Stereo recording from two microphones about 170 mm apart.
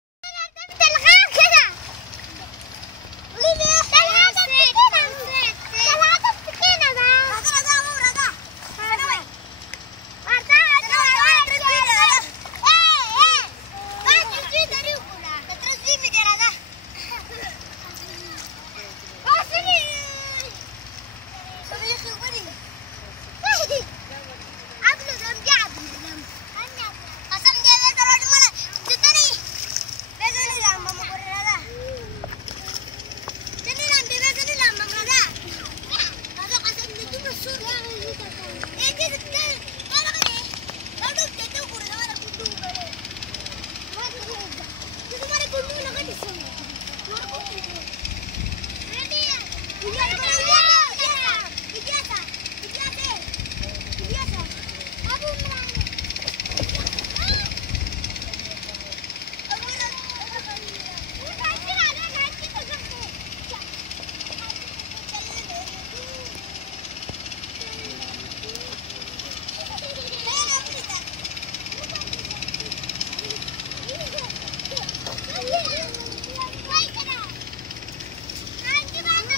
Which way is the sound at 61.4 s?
35° right (ahead or behind).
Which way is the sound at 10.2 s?
10° left (ahead or behind).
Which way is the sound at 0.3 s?
60° left (ahead or behind).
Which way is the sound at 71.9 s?
40° left (ahead or behind).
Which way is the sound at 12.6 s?
25° left (ahead or behind).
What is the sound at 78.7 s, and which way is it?
Children playing, 65° left (ahead or behind).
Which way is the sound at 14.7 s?
35° left (ahead or behind).